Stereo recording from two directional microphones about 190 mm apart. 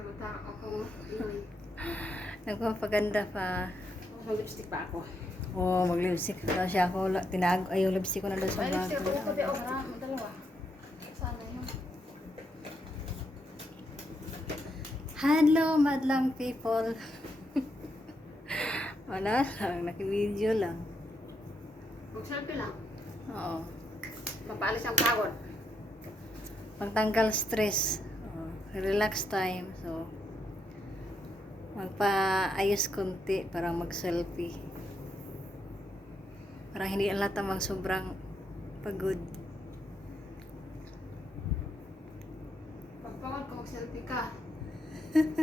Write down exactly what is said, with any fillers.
Ako, nagpapaganda pa. Mag-lipstick pa ako. Oo, oh, mag-lipstick pa siya ako. Tinago, ay, yung lipstick ko na doon sa bag. Ay, lipstick ako pati ako. Marami, dalawa. Sana yun. Hello, madlang people. Wala lang, naki-video lang. Mag-selfie lang? Oo. Mapaalis ang pagod. Pagtanggal stress. Oh, relax time. So, magpa-ayos konti para mag-selfie. Para hindi ang latamang sobrang pagod. Pagpagod ko, mag-selfie ka.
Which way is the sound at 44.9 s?
Centre (ahead or behind).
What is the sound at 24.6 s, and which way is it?
Speech, 10° left (ahead or behind).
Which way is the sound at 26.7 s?
5° left (ahead or behind).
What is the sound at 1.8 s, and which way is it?
A woman's voice, 5° left (ahead or behind).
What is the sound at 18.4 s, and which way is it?
A woman's voice, 5° left (ahead or behind).